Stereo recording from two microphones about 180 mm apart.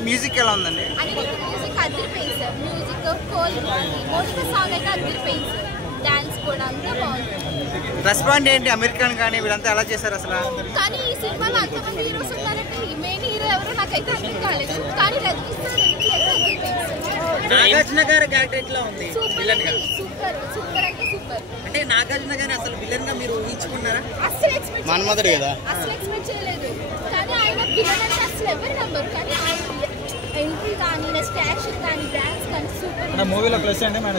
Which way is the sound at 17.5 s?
80° right.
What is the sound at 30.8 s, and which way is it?
Speech, 30° right (ahead or behind).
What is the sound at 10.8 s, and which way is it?
Speech, 25° right (ahead or behind).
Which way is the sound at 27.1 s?
35° right (ahead or behind).